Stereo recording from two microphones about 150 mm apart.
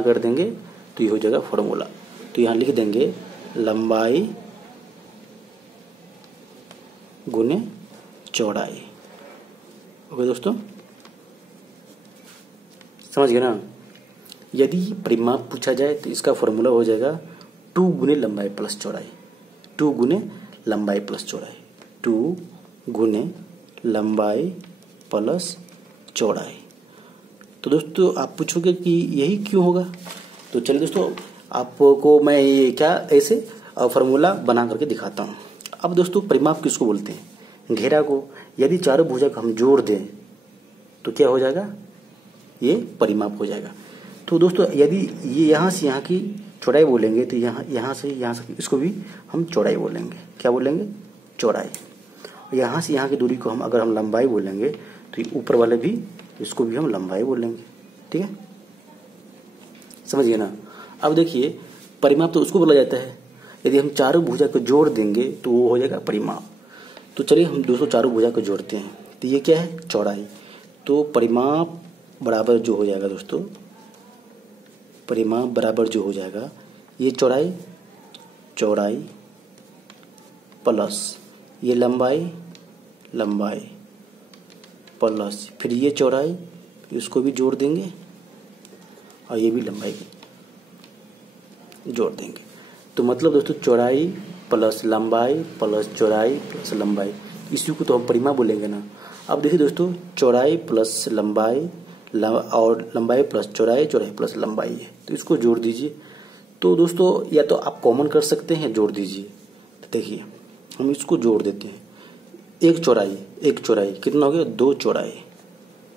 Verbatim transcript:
कर देंगे तो ये हो जाएगा फॉर्मूला। तो यहाँ लिख देंगे लंबाई गुने चौड़ाई। ओके दोस्तों, समझ गए ना। यदि परिमाप पूछा जाए तो इसका फॉर्मूला हो जाएगा टू गुने लंबाई प्लस चौड़ाई। टू गुने लंबाई प्लस चौड़ाई, टू गुने लंबाई प्लस चौड़ाई। तो दोस्तों आप पूछोगे कि यही क्यों होगा, तो चलिए दोस्तों आपको मैं ये क्या ऐसे फॉर्मूला बना करके दिखाता हूँ। अब दोस्तों परिमाप किसको बोलते हैं? घेरा को। यदि चारों भुजक हम जोड़ दें तो क्या हो जाएगा? ये परिमाप हो जाएगा। तो दोस्तों यदि ये यहाँ से यहाँ की चौड़ाई बोलेंगे तो यहाँ यहाँ से यहाँ से इसको भी हम चौड़ाई बोलेंगे। क्या बोलेंगे? चौड़ाई। यहाँ से यहाँ की दूरी को हम अगर हम लंबाई बोलेंगे तो ऊपर वाले भी इसको भी हम लंबाई बोलेंगे। ठीक है, समझिए ना। अब देखिए परिमाप तो उसको बोला जाता है, यदि हम चारों भुजा को जोड़ देंगे तो वो हो जाएगा परिमाप। तो चलिए हम दोस्तों चारों भुजा को जोड़ते हैं। तो ये क्या है? चौड़ाई। तो परिमाप बराबर जो हो जाएगा दोस्तों, परिमाप बराबर जो हो जाएगा ये चौड़ाई, चौड़ाई प्लस ये लंबाई, लंबाई प्लस फिर ये चौड़ाई, इसको भी जोड़ देंगे और ये भी लंबाई जोड़ देंगे। तो मतलब दोस्तों चौड़ाई प्लस लंबाई प्लस चौड़ाई प्लस लंबाई, इसी को तो हम परिमाप बोलेंगे ना। अब देखिए दोस्तों चौड़ाई प्लस लंबाई और लंबाई प्लस चौड़ाई, चौड़ाई प्लस लंबाई है, तो इसको जोड़ दीजिए। तो दोस्तों या तो आप कॉमन कर सकते हैं, जोड़ दीजिए। तो देखिए हम इसको जोड़ देते हैं। एक चौड़ाई, एक चौड़ाई कितना हो गया? दो चौड़ाई,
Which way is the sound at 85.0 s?
40° right (ahead or behind).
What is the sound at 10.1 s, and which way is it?
A man's voice, 35° right (ahead or behind).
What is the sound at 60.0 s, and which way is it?
A man's voice, 20° right (ahead or behind).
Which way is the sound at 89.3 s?
30° right (ahead or behind).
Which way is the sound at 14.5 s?
30° right (ahead or behind).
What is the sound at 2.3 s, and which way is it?
A man's voice, 40° right (ahead or behind).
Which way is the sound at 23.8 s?
35° right (ahead or behind).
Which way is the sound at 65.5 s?
15° right (ahead or behind).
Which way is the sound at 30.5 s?
55° right (ahead or behind).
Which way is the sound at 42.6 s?
25° right (ahead or behind).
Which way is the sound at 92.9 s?
30° right (ahead or behind).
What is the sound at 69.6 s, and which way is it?
A man's voice, 30° right (ahead or behind).